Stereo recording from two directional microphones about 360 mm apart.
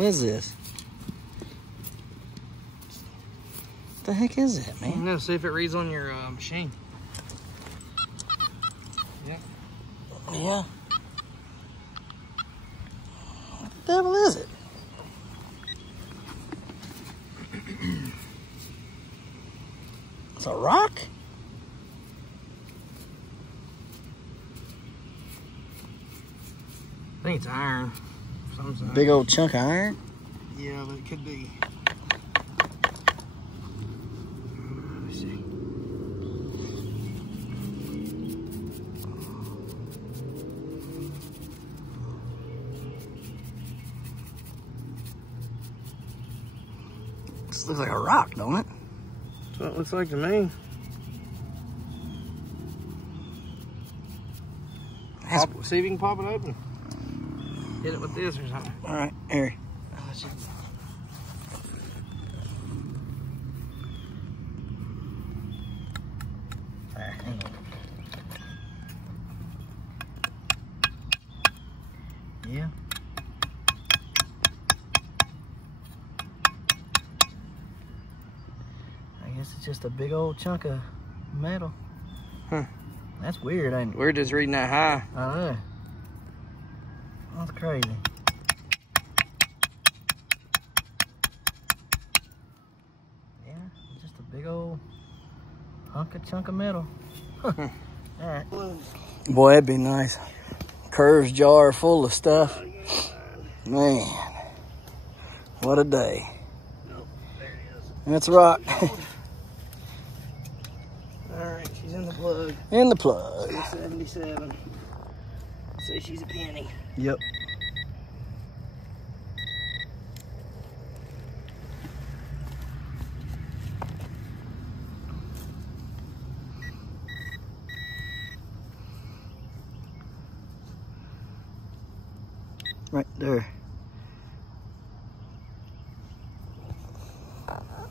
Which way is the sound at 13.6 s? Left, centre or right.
Centre.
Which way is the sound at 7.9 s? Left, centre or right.
Left.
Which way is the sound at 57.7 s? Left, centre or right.
Centre.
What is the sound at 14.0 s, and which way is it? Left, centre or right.
Speech, centre.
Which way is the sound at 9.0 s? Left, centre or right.
Left.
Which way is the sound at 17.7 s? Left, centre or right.
Centre.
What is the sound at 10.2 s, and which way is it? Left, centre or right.
Speech, centre.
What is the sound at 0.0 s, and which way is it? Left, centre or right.
Speech, centre.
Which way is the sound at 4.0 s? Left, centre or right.
Centre.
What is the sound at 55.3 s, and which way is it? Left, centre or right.
Speech, centre.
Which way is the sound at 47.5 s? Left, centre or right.
Centre.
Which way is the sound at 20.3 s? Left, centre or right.
Centre.